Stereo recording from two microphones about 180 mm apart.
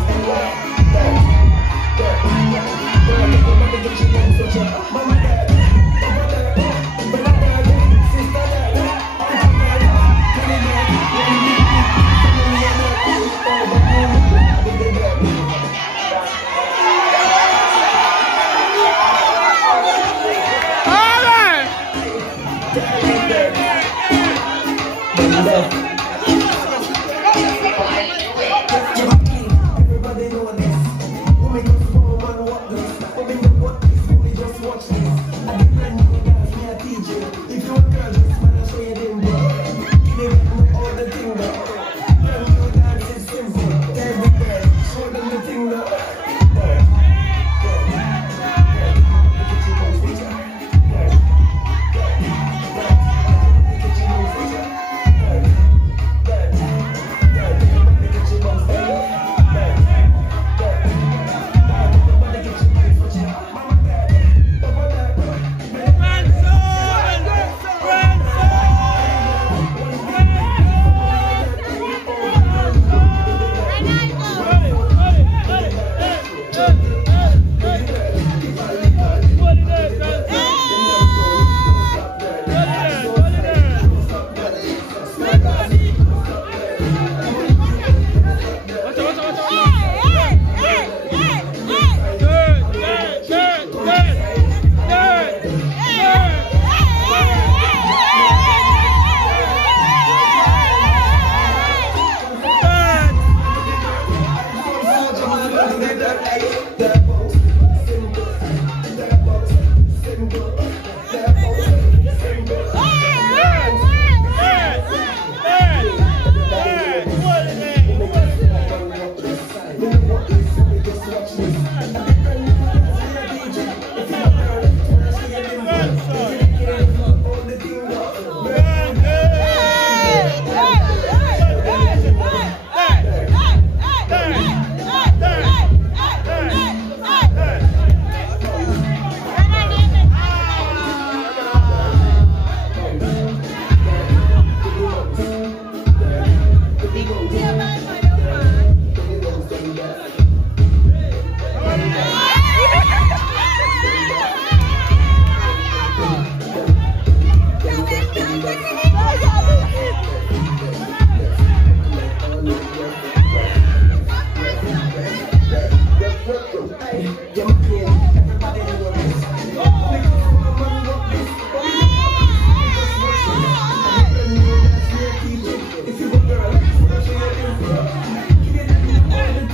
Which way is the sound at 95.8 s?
40° right (ahead or behind).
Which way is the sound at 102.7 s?
60° right (ahead or behind).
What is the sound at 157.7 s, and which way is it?
Music, 55° left (ahead or behind).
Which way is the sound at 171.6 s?
35° right (ahead or behind).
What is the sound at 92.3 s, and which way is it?
Music, 65° right (ahead or behind).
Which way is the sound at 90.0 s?
45° right (ahead or behind).